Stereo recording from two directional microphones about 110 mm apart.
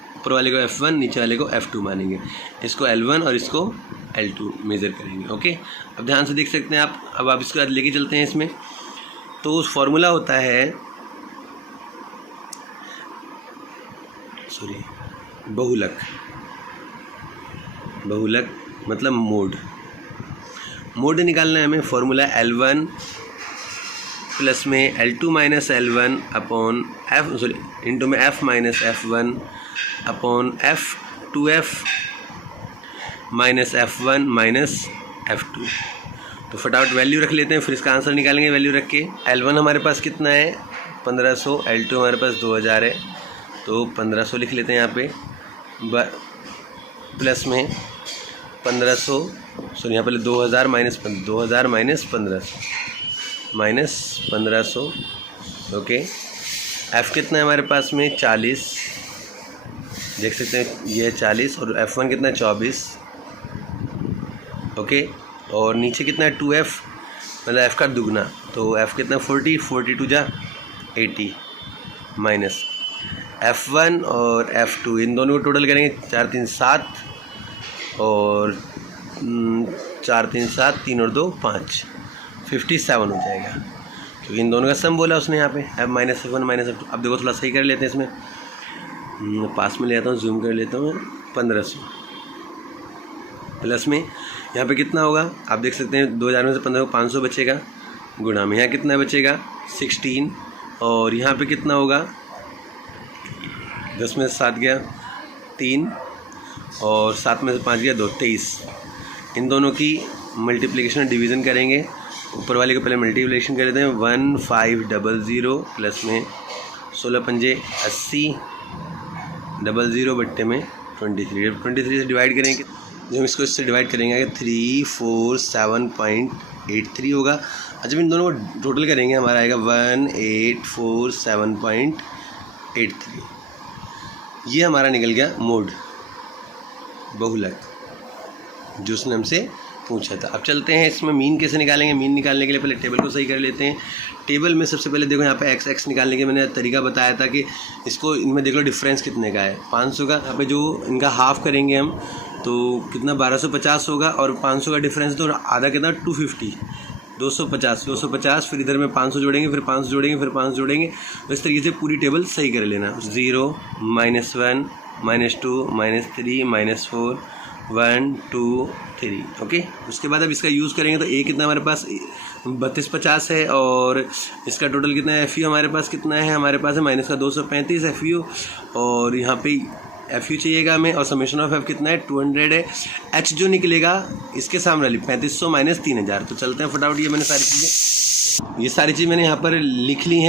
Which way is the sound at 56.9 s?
25° right (ahead or behind).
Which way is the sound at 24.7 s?
15° right (ahead or behind).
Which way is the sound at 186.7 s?
40° right (ahead or behind).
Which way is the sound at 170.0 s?
30° right (ahead or behind).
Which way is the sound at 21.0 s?
30° right (ahead or behind).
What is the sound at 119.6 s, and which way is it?
Speech, 25° right (ahead or behind).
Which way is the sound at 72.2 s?
30° right (ahead or behind).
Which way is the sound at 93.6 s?
25° right (ahead or behind).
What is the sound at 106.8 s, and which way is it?
Speech, 20° right (ahead or behind).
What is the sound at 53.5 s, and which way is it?
Speech, 30° right (ahead or behind).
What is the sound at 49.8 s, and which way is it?
Speech, 25° right (ahead or behind).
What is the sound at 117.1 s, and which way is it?
Speech, 25° right (ahead or behind).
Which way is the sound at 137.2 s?
30° right (ahead or behind).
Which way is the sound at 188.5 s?
30° right (ahead or behind).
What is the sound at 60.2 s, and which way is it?
Speech, 30° right (ahead or behind).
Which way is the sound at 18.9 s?
30° right (ahead or behind).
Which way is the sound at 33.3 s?
15° right (ahead or behind).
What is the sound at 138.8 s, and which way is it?
Speech, 35° right (ahead or behind).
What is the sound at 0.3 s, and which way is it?
Speech, 25° right (ahead or behind).